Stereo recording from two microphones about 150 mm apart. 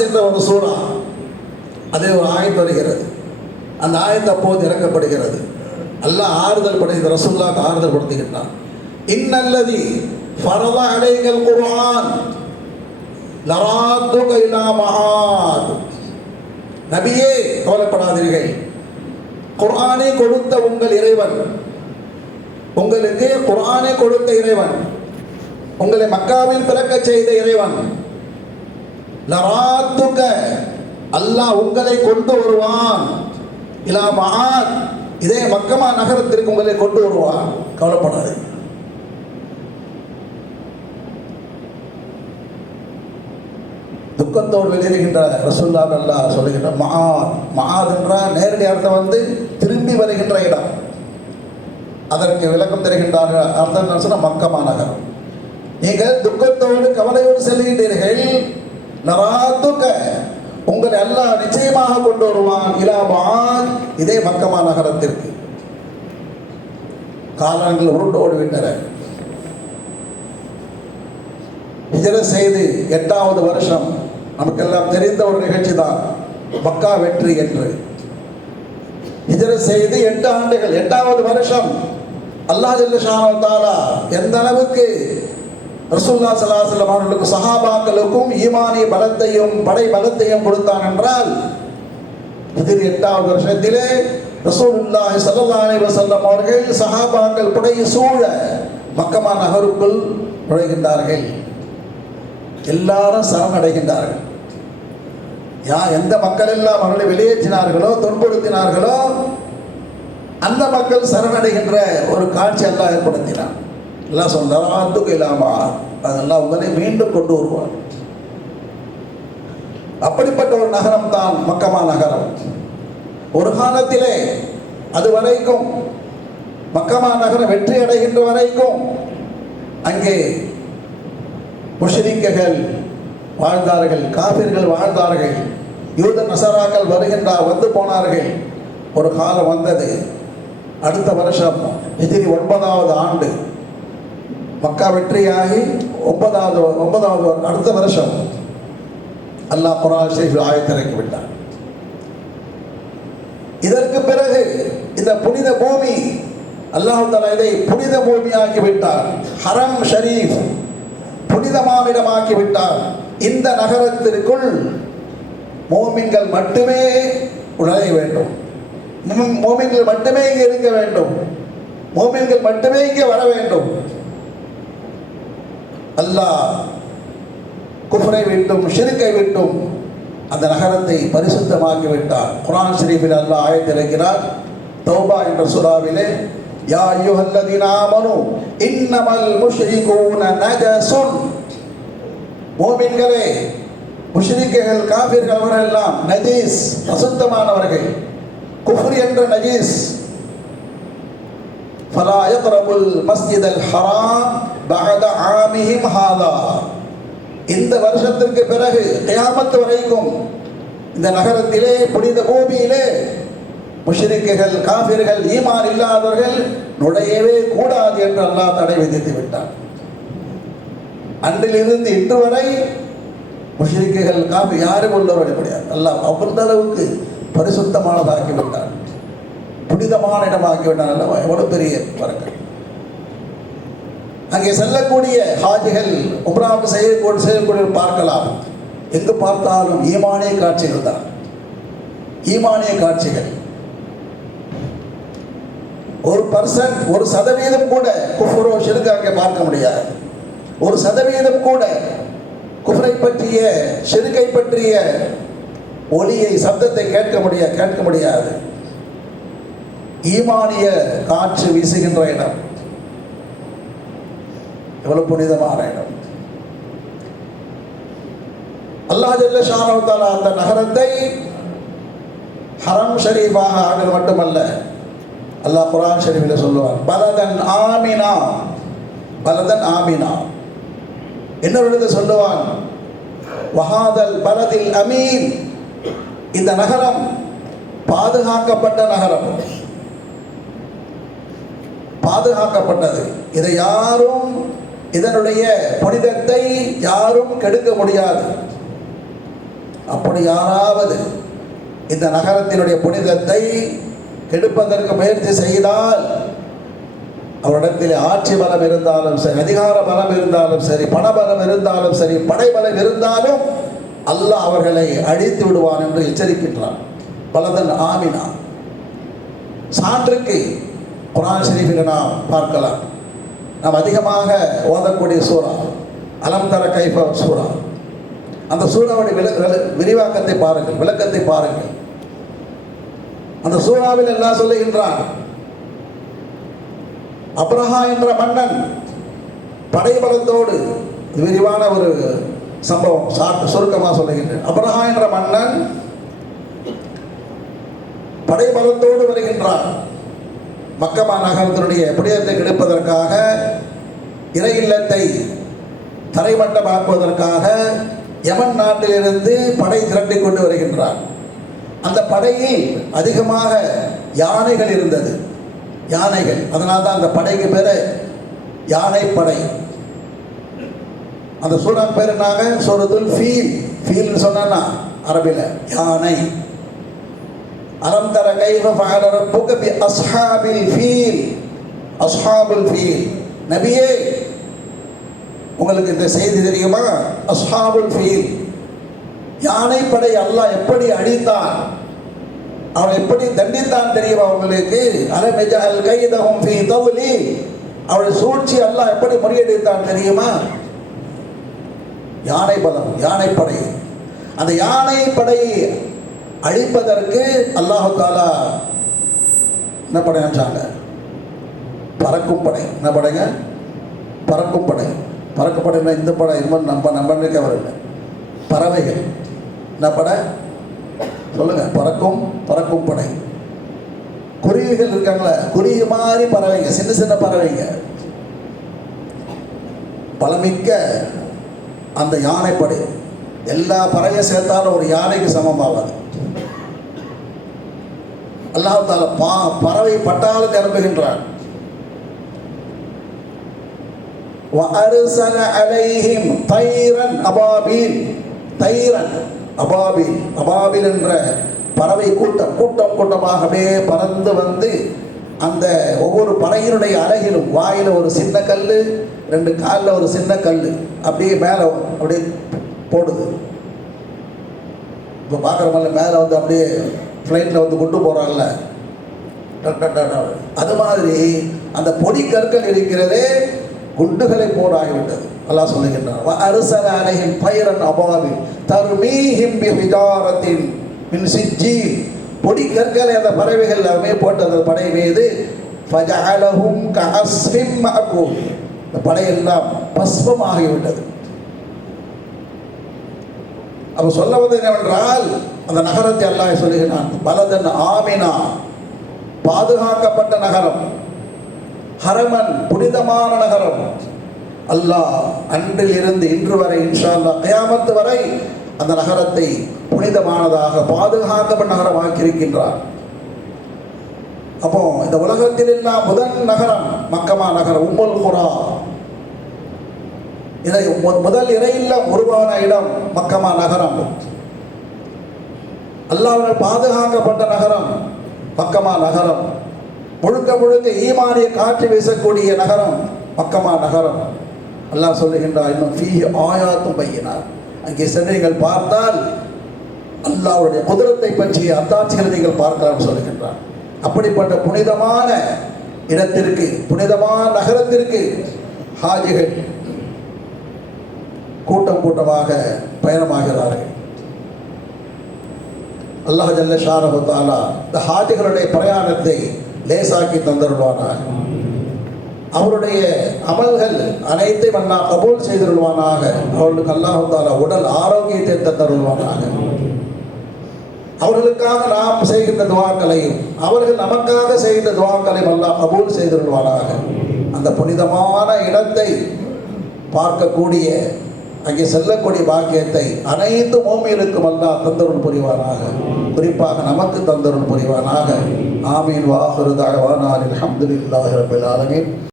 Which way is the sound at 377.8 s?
15° right (ahead or behind).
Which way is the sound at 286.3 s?
15° right (ahead or behind).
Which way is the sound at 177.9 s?
15° right (ahead or behind).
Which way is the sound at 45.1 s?
20° right (ahead or behind).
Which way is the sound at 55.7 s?
20° right (ahead or behind).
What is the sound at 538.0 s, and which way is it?
A man's voice, 15° right (ahead or behind).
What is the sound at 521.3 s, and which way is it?
A man's voice, 15° right (ahead or behind).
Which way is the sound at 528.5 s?
15° right (ahead or behind).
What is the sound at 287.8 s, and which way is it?
A man's voice, 15° right (ahead or behind).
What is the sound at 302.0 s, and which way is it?
A man's voice, 15° right (ahead or behind).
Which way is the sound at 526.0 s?
15° right (ahead or behind).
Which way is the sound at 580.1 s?
15° right (ahead or behind).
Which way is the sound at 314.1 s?
15° right (ahead or behind).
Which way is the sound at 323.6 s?
15° right (ahead or behind).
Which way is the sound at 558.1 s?
15° right (ahead or behind).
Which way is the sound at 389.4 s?
15° right (ahead or behind).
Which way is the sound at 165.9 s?
15° right (ahead or behind).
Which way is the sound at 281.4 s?
15° right (ahead or behind).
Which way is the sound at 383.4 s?
15° right (ahead or behind).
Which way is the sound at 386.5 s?
15° right (ahead or behind).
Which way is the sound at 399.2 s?
15° right (ahead or behind).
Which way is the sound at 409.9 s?
15° right (ahead or behind).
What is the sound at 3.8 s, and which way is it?
A man's voice, 15° right (ahead or behind).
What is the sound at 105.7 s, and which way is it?
A man's voice, 15° right (ahead or behind).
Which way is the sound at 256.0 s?
15° right (ahead or behind).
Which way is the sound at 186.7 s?
15° right (ahead or behind).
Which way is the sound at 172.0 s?
15° right (ahead or behind).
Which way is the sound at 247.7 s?
15° right (ahead or behind).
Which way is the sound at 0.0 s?
15° right (ahead or behind).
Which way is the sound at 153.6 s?
15° right (ahead or behind).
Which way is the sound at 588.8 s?
15° right (ahead or behind).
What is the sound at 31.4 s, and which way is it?
A man's voice, 15° right (ahead or behind).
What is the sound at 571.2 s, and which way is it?
A man's voice, 20° right (ahead or behind).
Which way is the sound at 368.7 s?
15° right (ahead or behind).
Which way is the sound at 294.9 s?
15° right (ahead or behind).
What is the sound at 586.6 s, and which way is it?
A man's voice, 15° right (ahead or behind).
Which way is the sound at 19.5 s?
15° right (ahead or behind).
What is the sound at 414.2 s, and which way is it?
A man's voice, 15° right (ahead or behind).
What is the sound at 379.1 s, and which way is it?
A man's voice, 15° right (ahead or behind).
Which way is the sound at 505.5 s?
15° right (ahead or behind).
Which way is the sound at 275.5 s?
15° right (ahead or behind).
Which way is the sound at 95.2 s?
15° right (ahead or behind).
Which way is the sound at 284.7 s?
15° right (ahead or behind).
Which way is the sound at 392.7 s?
15° right (ahead or behind).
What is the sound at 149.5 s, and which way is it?
A man's voice, 15° right (ahead or behind).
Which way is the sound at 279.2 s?
15° right (ahead or behind).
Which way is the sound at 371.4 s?
15° right (ahead or behind).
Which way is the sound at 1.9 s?
15° right (ahead or behind).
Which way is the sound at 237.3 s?
15° right (ahead or behind).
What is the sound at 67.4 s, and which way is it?
A man's voice, 20° right (ahead or behind).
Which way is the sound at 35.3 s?
15° right (ahead or behind).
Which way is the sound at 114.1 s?
15° right (ahead or behind).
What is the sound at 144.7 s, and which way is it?
A man's voice, 15° right (ahead or behind).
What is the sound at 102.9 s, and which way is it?
A man's voice, 15° right (ahead or behind).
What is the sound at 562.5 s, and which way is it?
A man's voice, 20° right (ahead or behind).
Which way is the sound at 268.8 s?
15° right (ahead or behind).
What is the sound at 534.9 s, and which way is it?
A man's voice, 15° right (ahead or behind).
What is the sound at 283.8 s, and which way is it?
A man's voice, 15° right (ahead or behind).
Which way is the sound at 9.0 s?
15° right (ahead or behind).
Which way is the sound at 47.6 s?
20° right (ahead or behind).